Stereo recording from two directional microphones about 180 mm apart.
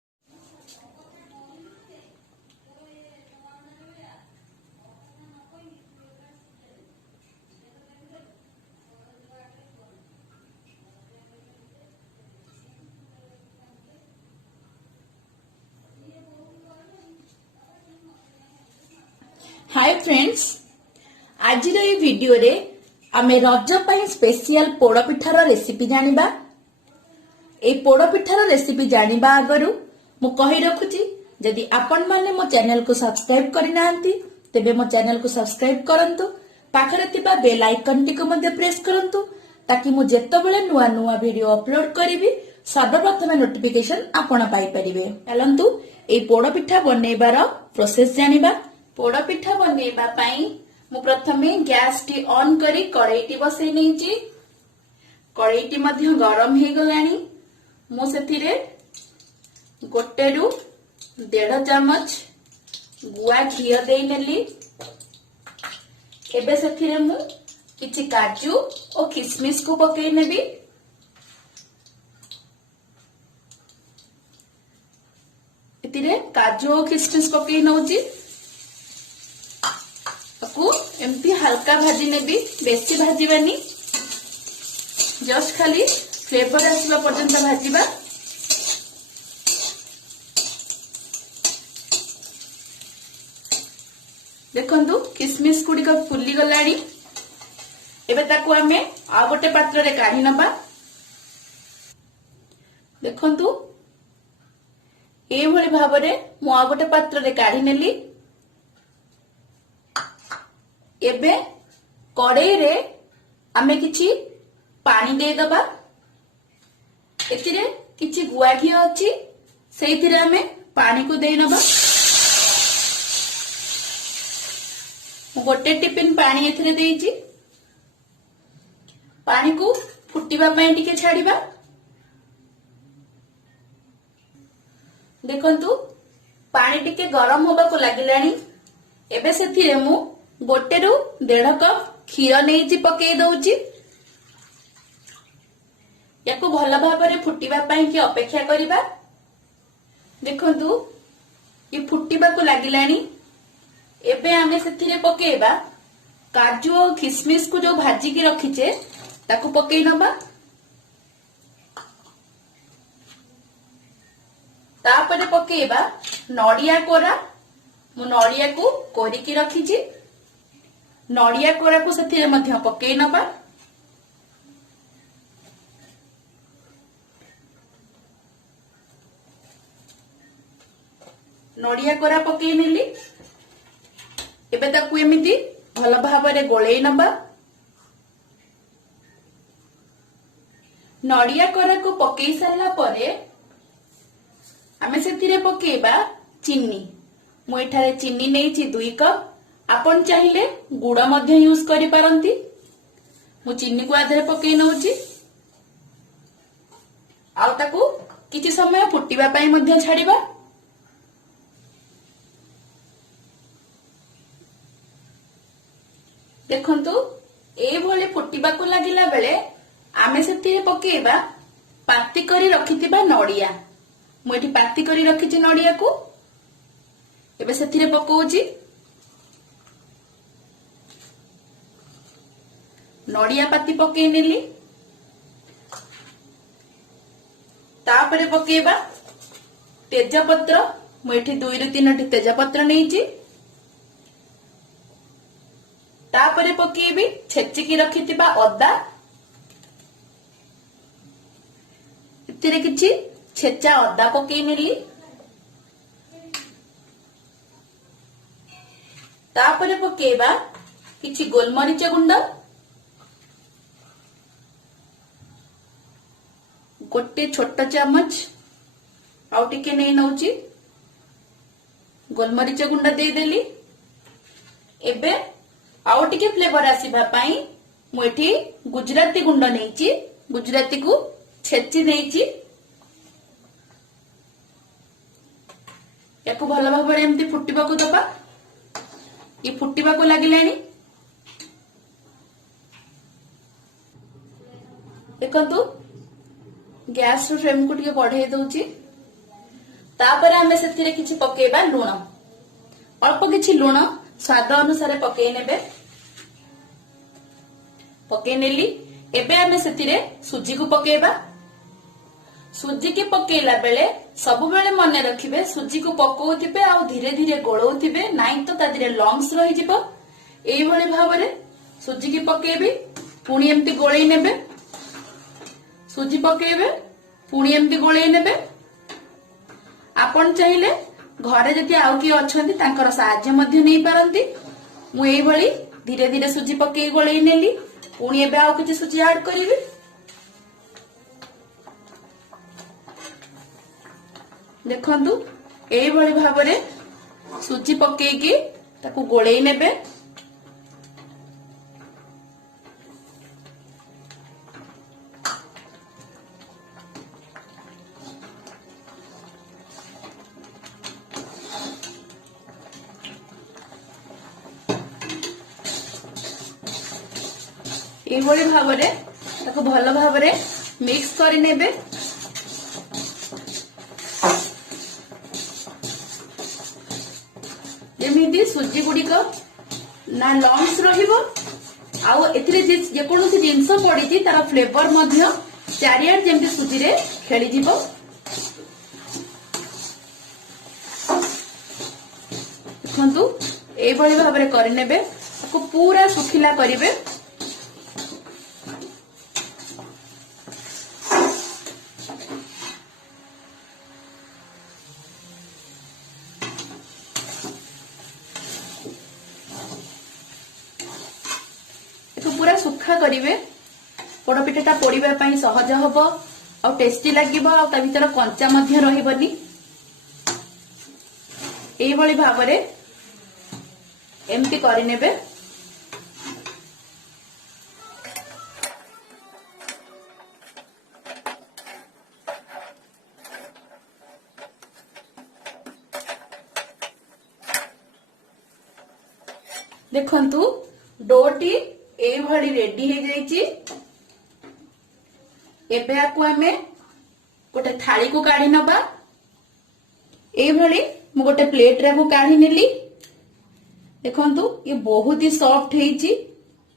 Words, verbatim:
Hi friends, आज ये video रे आमे रज पई स्पेशल पोड़पिठार रेसिपी जानिबा। ए पोड़पिठार रेसिपी जानिबा आगरु मु कहि रखुची, जदि आपण माने मो चैनल को सब्सक्राइब करि नांती तेबे मो चैनल को सब्सक्राइब करंतु, पाखरे तिबा बेल आइकन टी को मध्ये प्रेस करंतु, ताकि मु जेतबेले नुवा नुवा वीडियो अपलोड करिवि सर्वप्रथम नोटिफिकेशन आपण पाई परिबे। चलंतु ए पोड़पिठा बनेबार प्रोसेस जानिबा। पोड़पिठा बनेबा पई मु प्रथमे गैस टी ऑन करी कड़ाईटी बसई नेची। कड़ाईटी मध्य गरम हे गलानी। मु सेथिरे गोटे रु डेढ़ चमच गुआ घी दे नेली। एबे सेथिरे मु किछि काजू और किशमिश को पकई नेबी। एतिरे काजू और किशमिश पकई नउची। एमती हल्का भाजी नेबी, बेसी भाजीबानी, जस्ट खाली फ्लेवर आसवा पर्यंत भाजीबा। देखंतु किशमिश गुड़ी फुली गलानी। एबे ताकू आमे आ गोटे पात्र रे काढी नबा। देखंतु ए भली भाबरे मु आ गोटे पात्र रे काढी नेली। एबे कड़ाई रे आमे किछि पानी दे दबा। एतिरे किछि गुआ घी अछि, सेइथिरे आमे पानी को देई नबा। गोटे टिफिन पानी एथिरे देइछि। पानी को फुटिबा पई टिके छाडिबा। देखंतु पानी टिके गरम होबा को लागिलानी। एबे सेथिरे मु गोटे रु डेढ़ कप क्षीर नहीं पकई दउची। याको भल भाबरे फुटिबा पई कि अपेक्षा करिबा। देखंतु ये फुटिबा को लागिलानी। एबे आमे सेथिरे पकेइबा काजू और किशमिश को जो भाजी की रखीचे ताको पकई नबा। तापरे पकेइबा नड़िया कोरा। मु नड़िया को कोरिकी रखीची। नड़िया कोरा को सेथिरे मध्य पकई नबा। नड़िया कोरा पकई नेली। एबे ताकू एमिति भल भाबरे गोळेई नबा। नड़िया कोरा को पकई सारला परे आमे सेथिरे पकेइबा चीनी। मु एठारे चीनी नेइची दुई कप। आपण चाहिले गुड़ मध्य यूज करि पारंती। मु चीनी को आधे पकई नउची। आउ ताकू किछि समय फुटिबा पई मध्य छाडिबा। देखंतु ए भले फुटिबा को लागिला बेले आमे सेतिरे पकेइबा पाती करी रखितिबा नड़िया। मु एठी पाती करी रखिछि नड़िया को। एबे सेतिरे पकोउची। नड़िया पाती पकई नेली तापरे पकेबा तेजपत्र मुझे दुई रु तीन तेजपत्र नहीं तापरे पकेबी छेचिकी रखिथिबा अदा इतिरे किछि छेचा अदा पकई नेली तापरे पकेबा किछि गोलमरीच गुंड गोटे छोट चामच आउ टिके नहीं नौची गोलमरीच गुंड दे देली एबे आउ टिके फ्लेवर आसीबा पई मु एठी गुजराती गुंड नेइची गुजराती को छेची नेइची याकू भल भाबरे एमती फुटिबा को दबा ये फुटिबा को लागिलानी देखंतु गैस फ्लेम को टिके बढ़ाई दउची तापर आमे सेथिरे किछि पकेबा लूण अल्प किछि लूण स्वाद अनुसार पकई नेबे पकई नेली एबे आमे सेथिरे सुजी को पकेबा सुजी के पकेला बेले सब बेले मन रखिबे सुजी को पकोउथिबे आ धीरे धीरे गोळौथिबे नाइ तो ता धीरे लंग्स रहि जिवो एई भली भाबरे सुजी के पकेबी पुणी एमती गोळै नेबे सुजी पकेबे पुणी एमती गोळै नेबे आपण चाहिले घरे जति आउ कि अछंती तांकर सहाय्य मध्य नै पारंती मु एई भली धीरे धीरे सुजी पकेई गोळै नेली पुणी एबे आउ किछि सुजी ऐड करिवि देखंतु एई भली भाबरे सुजी पकेई कि ताकू गोळै नेबे एभली भावरे ताको भल भावरे मिक्स करि नेबे जेमिति सुजी गुडिक ना लंग्स रहिबो आउ एथिरे जे कोनोसी जिंस पडिची तार फ्लेवर मध्य चारियार जेमिति सुजी रे खेली जिवो देखंतु एभली भावरे करि नेबे ताको पूरा सुखिला करिवे पूरा सुखा करिवे पोड़पिठाटा पोड़िबा पई सहज हबो आ टेस्टी लागिबो आ ता भीतर कंचा मध्य रहिबनी एई भली भाबरे एमती करि नेबे देखंतु डोटी एई भली रेडी हे जाईची एबे आकु आमे गोटे थाली को काढी नबा एई भली मु गोटे प्लेट रे को काढी नेली देखंतु ये बहुत ही सॉफ्ट हेची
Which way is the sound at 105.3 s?
30° left (ahead or behind).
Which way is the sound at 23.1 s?
25° left (ahead or behind).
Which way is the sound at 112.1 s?
25° left (ahead or behind).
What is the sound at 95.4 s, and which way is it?
A woman's voice, 50° left (ahead or behind).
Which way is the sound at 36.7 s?
35° left (ahead or behind).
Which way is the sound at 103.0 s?
35° left (ahead or behind).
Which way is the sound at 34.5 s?
25° left (ahead or behind).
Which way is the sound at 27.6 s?
30° left (ahead or behind).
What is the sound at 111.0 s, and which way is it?
A woman's voice, 50° left (ahead or behind).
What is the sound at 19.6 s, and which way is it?
A woman's voice, 30° left (ahead or behind).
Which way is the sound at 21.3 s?
40° left (ahead or behind).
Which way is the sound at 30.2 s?
40° left (ahead or behind).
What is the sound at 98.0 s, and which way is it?
Speech, 35° left (ahead or behind).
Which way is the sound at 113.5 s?
25° left (ahead or behind).